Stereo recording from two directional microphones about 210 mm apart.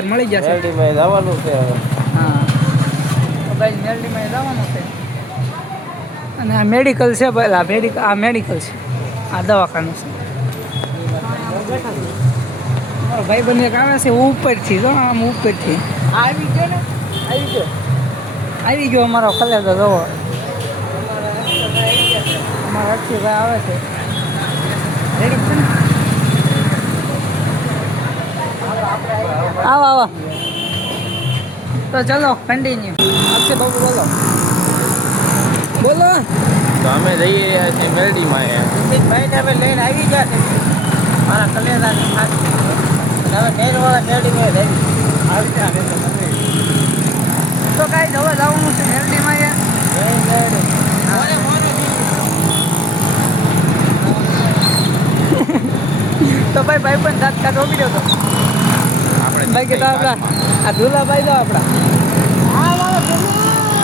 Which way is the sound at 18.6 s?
40° right (ahead or behind).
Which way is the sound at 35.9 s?
45° right (ahead or behind).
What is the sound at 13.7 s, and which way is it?
Speech, 50° left (ahead or behind).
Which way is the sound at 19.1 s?
15° right (ahead or behind).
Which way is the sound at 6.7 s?
5° right (ahead or behind).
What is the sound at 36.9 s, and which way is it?
Speech, 20° right (ahead or behind).